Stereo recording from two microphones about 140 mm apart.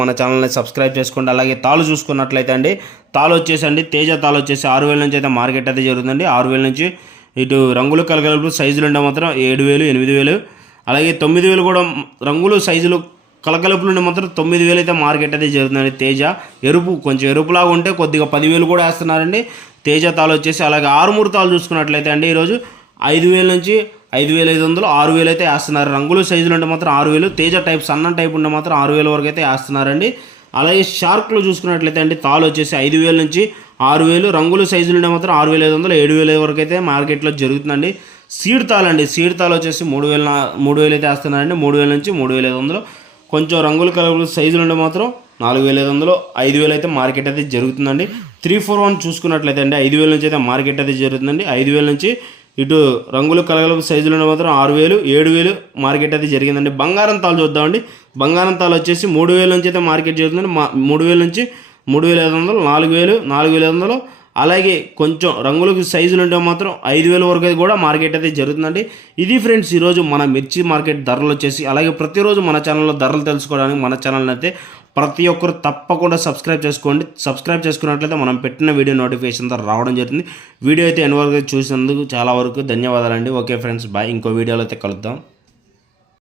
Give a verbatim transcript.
మన ఛానల్ని సబ్స్క్రైబ్ చేసుకోండి. అలాగే తాళ్ళు చూసుకున్నట్లయితే అండి, తాళ్ళు వచ్చేసండి తేజ తాళ్ళు వచ్చేసి ఆరు వేల నుంచి అయితే మార్కెట్ అయితే జరుగుతుంది. ఆరు వేల నుంచి ఇటు రంగులు కలగలుపు సైజులు ఉండే మాత్రం ఏడు వేలు ఎనిమిది వేలు అలాగే తొమ్మిది వేలు కూడా రంగులు సైజులు కలకలుపులు ఉండే మాత్రం తొమ్మిది వేలు అయితే మార్కెట్ అయితే జరుగుతుందండి. తేజ ఎరుపు కొంచెం ఎరుపులాగా ఉంటే కొద్దిగా పదివేలు కూడా వేస్తున్నారండి తేజ తాళ్ళు వచ్చేసి. అలాగే ఆరుమూరు తాళ్ళు చూసుకున్నట్లయితే అండి ఈరోజు ఐదు వేల నుంచి ఐదు వేల ఐదు వందలు ఆరు వేలు అయితే వేస్తున్నారు. రంగులు సైజులు ఉంటే మాత్రం ఆరు వేలు తేజ టైప్ సన్న టైప్ ఉంటే మాత్రం ఆరు వేల వరకు అయితే వేస్తున్నారండి. అలాగే షార్క్లో చూసుకున్నట్లయితే అండి తాళ్ళు వచ్చేసి ఐదు వేల నుంచి ఆరు వేలు రంగులు సైజులు ఉంటే మాత్రం ఆరు వేల ఐదు వందలు ఏడు వేల వరకు అయితే మార్కెట్లో జరుగుతుందండి. సీడ్ తాళ్ళు అండి సీడ్ తాళ్ళు వచ్చేసి మూడు వేల మూడు వేలు అయితే వేస్తున్నారండి. మూడు వేల నుంచి మూడు వేల ఐదు వందలు కొంచెం రంగులు కలర్లు సైజులు ఉంటే మాత్రం నాలుగు వేల ఐదు వందలు ఐదు వేలు అయితే మార్కెట్ అయితే జరుగుతుందండి. త్రీ ఫోర్ వన్ చూసుకున్నట్లయితే అండి ఐదు వేల నుంచి అయితే మార్కెట్ అయితే జరుగుతుందండి. ఐదు వేల నుంచి ఇటు రంగులు కలగలుపు సైజులు ఉంటే మాత్రం ఆరు వేలు ఏడు వేలు మార్కెట్ అయితే జరిగిందండి. బంగారం తాళ్ళు చూద్దామండి. బంగారం తాళ్ళు వచ్చేసి మూడు వేల నుంచి అయితే మార్కెట్ జరుగుతుందండి. మా మూడు వేల నుంచి మూడు వేల ఐదు వందలు నాలుగు వేలు నాలుగు వేల ఐదు వందలు అలాగే కొంచెం రంగులకు సైజులు ఉంటే మాత్రం ఐదు వేల వరకు అయితే కూడా మార్కెట్ అయితే జరుగుతుందండి. ఇది ఫ్రెండ్స్ ఈరోజు మన మిర్చి మార్కెట్ ధరలు వచ్చేసి. అలాగే ప్రతిరోజు మన ఛానల్లో ధరలు తెలుసుకోవడానికి మన ఛానల్ని అయితే ప్రతి ఒక్కరు తప్పకుండా సబ్స్క్రైబ్ చేసుకోండి. సబ్స్క్రైబ్ చేసుకున్నట్లయితే మనం పెట్టిన వీడియో నోటిఫికేషన్ ద్వారా రావడం జరుగుతుంది. వీడియో అయితే ఎన్ని వరకు చూసినందుకు చాలా వరకు ధన్యవాదాలండి. Okay friends bye. ఇంకో వీడియోలో అయితే కలుద్దాం.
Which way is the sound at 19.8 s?
5° right (ahead or behind).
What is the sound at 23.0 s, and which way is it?
Speech, 25° right (ahead or behind).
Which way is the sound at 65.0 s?
20° right (ahead or behind).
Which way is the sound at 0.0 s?
15° right (ahead or behind).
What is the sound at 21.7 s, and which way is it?
Speech, 15° right (ahead or behind).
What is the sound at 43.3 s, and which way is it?
Speech, 15° right (ahead or behind).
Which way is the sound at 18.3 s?
35° right (ahead or behind).